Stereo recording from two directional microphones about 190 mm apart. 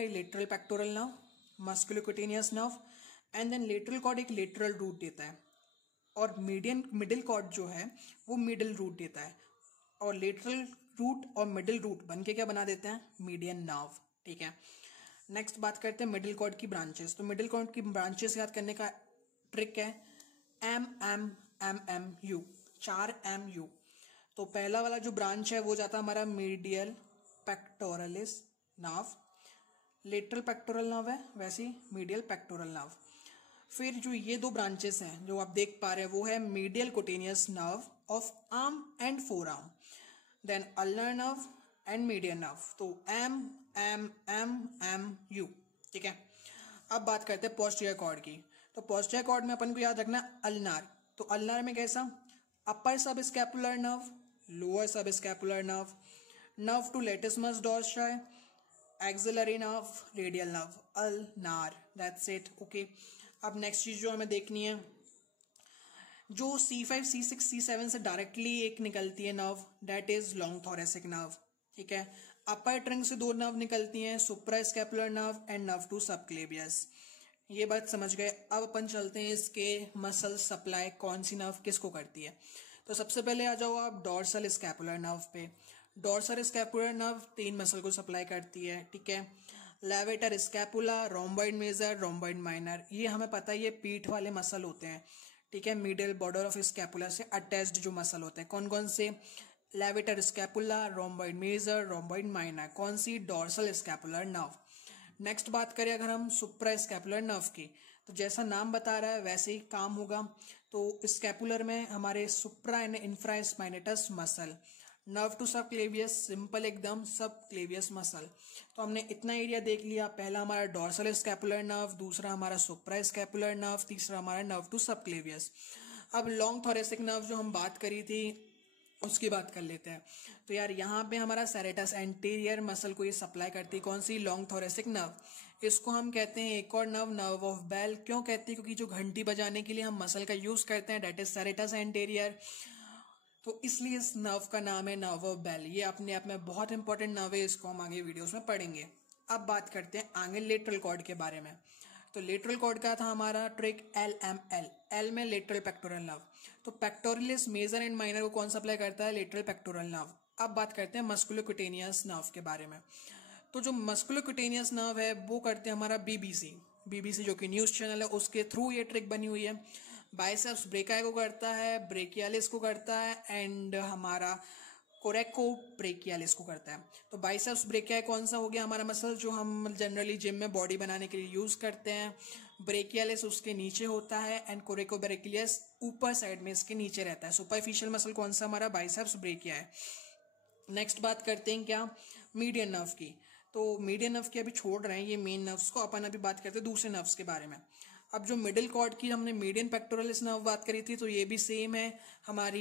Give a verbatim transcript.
lateral pectoral nerve, musculocutaneous nerve, and then lateral cord एक lateral root देता है और median middle cord जो है वो middle root देता है और lateral root और middle root बन के क्या बना देते हैं, median nerve. ठीक है, नेक्स्ट बात करते हैं मिडिल कॉर्ड की ब्रांचेस. तो मिडिल कॉर्ड की ब्रांचेस याद करने का ट्रिक है M M M M you, चार एम यू. तो पहला वाला जो ब्रांच है वो जाता है हमारा medial pectoralis nerve, lateral pectoral nerve है वैसे ही मीडियल पेक्टोरल नर्व. फिर जो ये दो ब्रांचेस हैं जो आप देख पा रहे हैं वो है medial cutaneous nerve of arm and four arm, then ulnar nerve and median nerve. तो M M M M you. ठीक है, अब बात करते हैं पोस्टीरियर कॉर्ड की. तो पोस्टीरियर कॉर्ड में अपन को याद रखना अल्नार. तो अल्नार में कैसा, अपर सब स्कैपुलर नर्व, लोअर सब scapular nerve, nerve to latissimus dorsi, axillary nerve, radial nerve, ulnar. That's it. Okay, अब नेक्स्ट चीज जो हमें देखनी है, जो सी five C six C seven से डायरेक्टली एक निकलती है nerve, that is long thoracic nerve. ठीक है, अपर ट्रंक से दो नर्व निकलती हैं, सुप्रा scapular nerve and nerve to subclavius. ये बात समझ गए. अब अपन चलते हैं इसके मसल सप्लाई कौन सी नर्व किसको करती है. तो सबसे पहले आ जाओ आप डॉर्सल स्कैपुलर नर्व पे. डॉर्सल स्कैपुलर नर्व तीन मसल को सप्लाई करती है. ठीक है, levator scapula, rhomboid major, rhomboid minor. ये हमें पता है ये पीठ वाले मसल होते हैं. ठीक है, मिडिल बॉर्डर ऑफ स्कैपुला से अटैच्ड जो मसल होते हैं. कौन कौन से, levator scapula, rhomboid major, rhomboid minor. कौन सी, डॉर्सल स्कैपुलर नर्व. नेक्स्ट बात करें अगर हम सुप्रा स्कैपुलर नर्व की, तो जैसा नाम बता रहा है वैसे ही काम होगा. तो स्कैपुलर में हमारे सुप्रा and infra spinatus muscle, nerve to सब क्लेवियस, सिंपल एकदम सब क्लेवियस मसल. तो हमने इतना एरिया देख लिया. पहला हमारा डॉर्सल स्कैपुलर नर्व, दूसरा हमारा सुप्रा स्कैपुलर नर्व, तीसरा हमारा नर्व टू सब क्लेवियस. अब लॉन्ग थोरेसिक नर्व जो हम बात करी थी उसकी बात कर लेते हैं. तो यार यहाँ पे हमारा सेरेटस एंटीरियर मसल को ये सप्लाई करती है. कौन सी, लॉन्ग थोरेसिक नर्व. इसको हम कहते हैं एक और नर्व, नर्व ऑफ बेल. क्यों कहते हैं, क्योंकि जो घंटी बजाने के लिए हम मसल का यूज करते हैं दैट इज सेरेटस एंटीरियर. तो इसलिए इस नर्व का नाम है नर्व ऑफ बेल. ये अपने आप में बहुत इंपॉर्टेंट नर्व है, इसको हम आगे वीडियोस में पढ़ेंगे. अब बात करते हैं आगे लेटरल कॉर्ड के बारे में. तो लेटरल कॉर्ड का था हमारा trick L M L. L में लेटरल पेक्टोरल नर्व. तो पेक्टोरलिस मेजर एंड माइनर को कौन सप्लाई करता है, लेटरल पेक्टोरल नर्व. अब बात करते हैं मस्कुलोक्यूटेनियस नर्व के बारे में. तो जो मस्कुलोक्यूटेनियस नर्व है वो करते हैं हमारा बीबीसी. बीबीसी जो कि न्यूज चैनल है उसके थ्रू ये ट्रिक बनी हुई है. बाइसेप्स ब्रेकाई को करता है, ब्रेकियालिस को करता है एंड हमारा कोरेको ब्रेकियालिस को करता है. तो बाइसेप्स ब्रेकियाई कौन सा हो गया हमारा मसल जो हम जनरली जिम में बॉडी बनाने के लिए यूज करते हैं. ब्रेकियालिस उसके नीचे होता है एंड कोरेको ब्रेकियालिस ऊपर साइड में इसके नीचे रहता है. सुपरफिशियल मसल कौन सा हमारा, बाइसेप्स ब्रेकियाई. नेक्स्ट बात करते हैं क्या, मीडियन नर्व की. तो मीडियन नर्व की अभी छोड़ रहे हैं ये मेन नर्व्स को, अपन अभी बात करते हैं दूसरे नर्व्स के बारे में. अब जो मिडिल कॉर्ड की हमने मीडियन पेक्टोरलिस नर्व बात करी थी तो ये भी सेम है हमारी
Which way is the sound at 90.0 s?
40° left (ahead or behind).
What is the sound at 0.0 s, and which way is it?
Speech, 35° left (ahead or behind).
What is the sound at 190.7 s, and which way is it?
Speech, 40° left (ahead or behind).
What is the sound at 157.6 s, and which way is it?
Speech, 45° left (ahead or behind).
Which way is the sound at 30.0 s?
35° left (ahead or behind).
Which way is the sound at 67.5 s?
40° left (ahead or behind).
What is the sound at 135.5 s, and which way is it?
Speech, 45° left (ahead or behind).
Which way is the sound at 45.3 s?
40° left (ahead or behind).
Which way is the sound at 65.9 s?
40° left (ahead or behind).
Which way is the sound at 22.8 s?
35° left (ahead or behind).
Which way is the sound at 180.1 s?
45° left (ahead or behind).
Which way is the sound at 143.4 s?
40° left (ahead or behind).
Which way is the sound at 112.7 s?
40° left (ahead or behind).